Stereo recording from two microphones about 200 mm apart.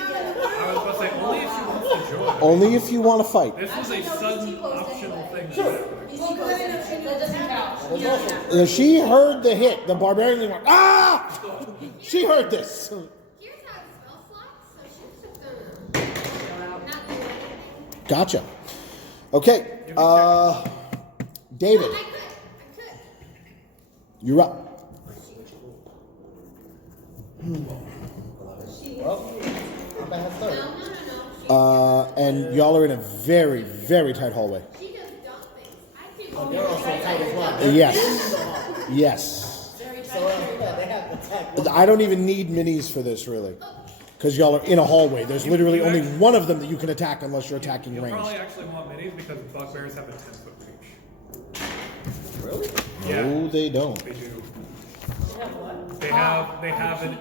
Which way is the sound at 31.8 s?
35° left (ahead or behind).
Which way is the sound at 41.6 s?
35° left (ahead or behind).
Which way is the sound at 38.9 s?
35° left (ahead or behind).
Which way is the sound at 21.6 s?
35° left (ahead or behind).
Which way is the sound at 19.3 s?
30° left (ahead or behind).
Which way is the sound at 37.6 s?
35° left (ahead or behind).